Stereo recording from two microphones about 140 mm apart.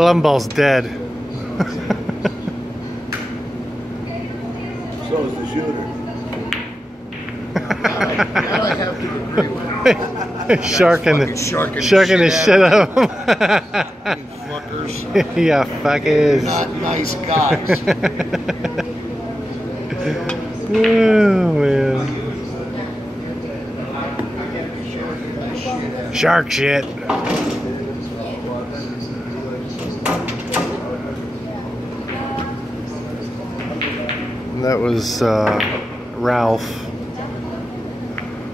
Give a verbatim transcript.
Lumball's dead. So is the shooter. Now I have to agree with him. Sharking the sharking, sharking the shit out of them. You fuckers. Yeah, fuckers. Not nice guys. Oh man. Shark shit. That was uh, Ralph.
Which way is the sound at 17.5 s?
5° right (ahead or behind).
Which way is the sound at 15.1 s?
5° right (ahead or behind).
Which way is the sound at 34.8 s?
Centre (ahead or behind).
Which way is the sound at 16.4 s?
55° right (ahead or behind).